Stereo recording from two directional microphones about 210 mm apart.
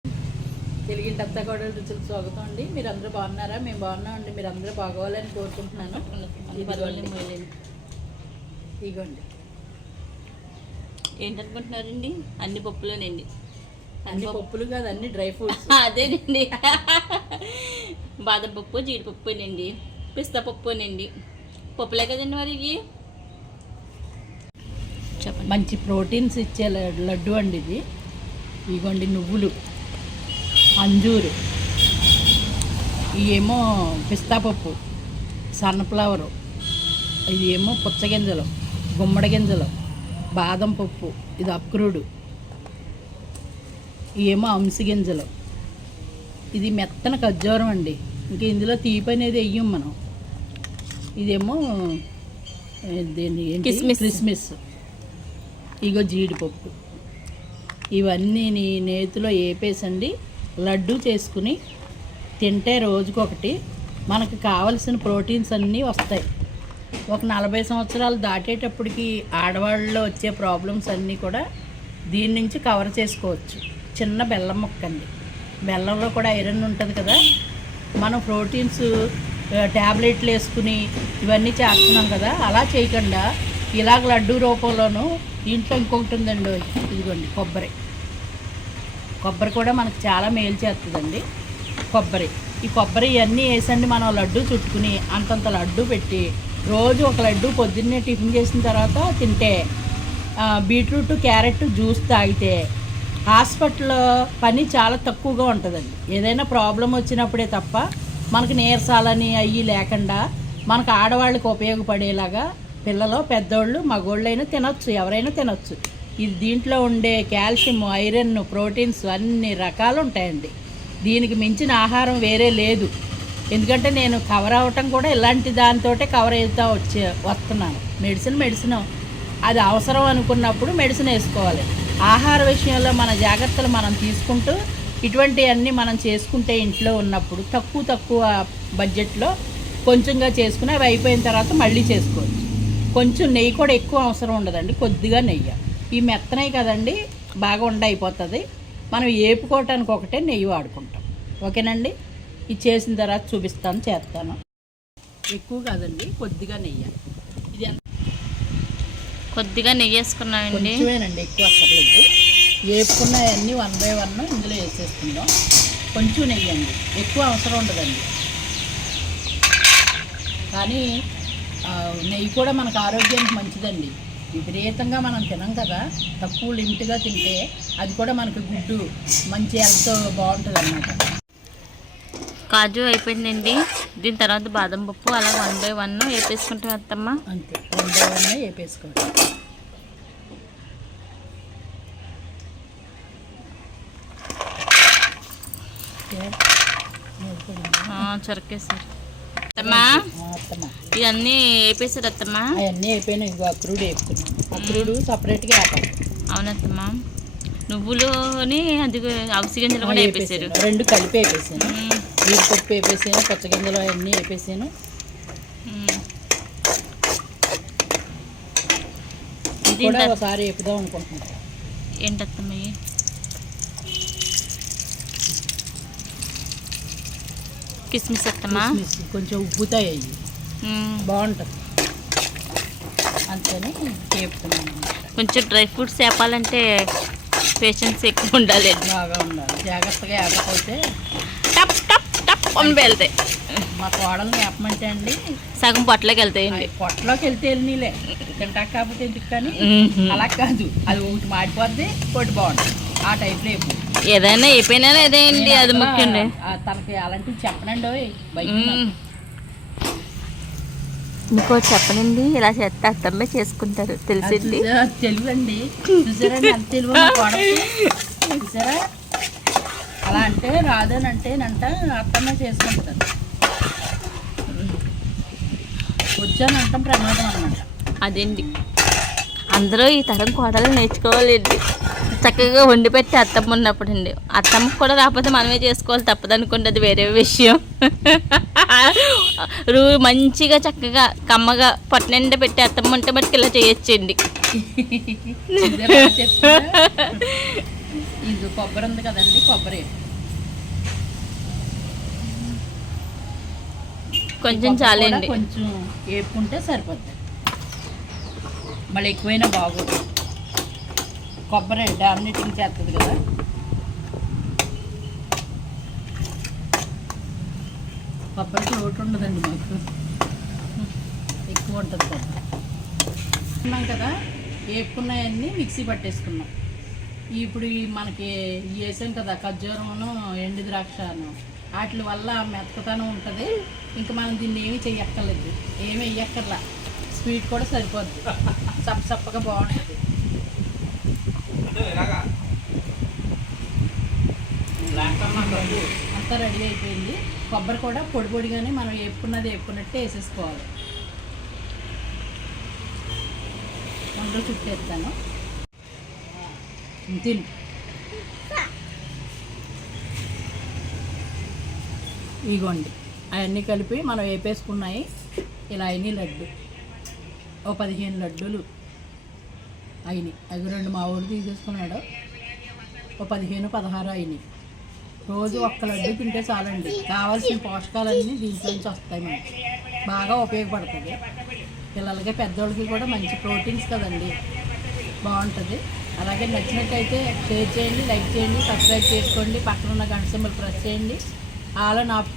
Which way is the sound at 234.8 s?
Centre (ahead or behind).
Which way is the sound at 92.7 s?
5° left (ahead or behind).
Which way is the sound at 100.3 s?
Centre (ahead or behind).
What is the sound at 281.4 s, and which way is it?
Cutlery, centre (ahead or behind).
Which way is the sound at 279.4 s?
Centre (ahead or behind).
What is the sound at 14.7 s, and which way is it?
Speech, 10° right (ahead or behind).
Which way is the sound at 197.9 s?
Centre (ahead or behind).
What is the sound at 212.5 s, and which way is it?
Speech, 15° right (ahead or behind).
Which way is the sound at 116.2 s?
Centre (ahead or behind).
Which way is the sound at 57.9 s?
5° right (ahead or behind).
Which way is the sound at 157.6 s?
30° left (ahead or behind).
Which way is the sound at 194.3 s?
5° right (ahead or behind).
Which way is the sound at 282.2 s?
5° left (ahead or behind).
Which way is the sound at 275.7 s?
Centre (ahead or behind).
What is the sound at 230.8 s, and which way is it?
Vehicle, 5° right (ahead or behind).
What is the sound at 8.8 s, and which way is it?
Speech, 10° right (ahead or behind).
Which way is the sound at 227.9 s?
Centre (ahead or behind).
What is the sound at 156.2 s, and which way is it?
Speech, 5° left (ahead or behind).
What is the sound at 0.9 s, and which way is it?
Speech, 10° right (ahead or behind).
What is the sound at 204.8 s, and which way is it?
Speech, 10° right (ahead or behind).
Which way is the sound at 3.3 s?
10° right (ahead or behind).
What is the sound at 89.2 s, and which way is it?
Speech, 5° left (ahead or behind).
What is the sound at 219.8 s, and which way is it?
Speech, 5° right (ahead or behind).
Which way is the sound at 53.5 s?
5° right (ahead or behind).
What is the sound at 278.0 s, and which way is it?
Speech, centre (ahead or behind).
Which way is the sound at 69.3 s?
5° left (ahead or behind).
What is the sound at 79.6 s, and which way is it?
Speech, 5° left (ahead or behind).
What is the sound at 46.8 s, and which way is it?
Speech, 5° right (ahead or behind).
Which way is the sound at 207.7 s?
Centre (ahead or behind).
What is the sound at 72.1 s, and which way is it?
Speech, 5° left (ahead or behind).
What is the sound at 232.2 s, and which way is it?
Stir, 5° left (ahead or behind).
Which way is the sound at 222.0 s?
Centre (ahead or behind).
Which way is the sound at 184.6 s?
5° right (ahead or behind).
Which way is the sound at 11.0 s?
25° right (ahead or behind).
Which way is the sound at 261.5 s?
15° left (ahead or behind).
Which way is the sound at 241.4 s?
5° right (ahead or behind).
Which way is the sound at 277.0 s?
Centre (ahead or behind).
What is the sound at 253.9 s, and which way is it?
A woman's voice, centre (ahead or behind).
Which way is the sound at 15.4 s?
25° right (ahead or behind).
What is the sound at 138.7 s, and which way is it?
Speech, centre (ahead or behind).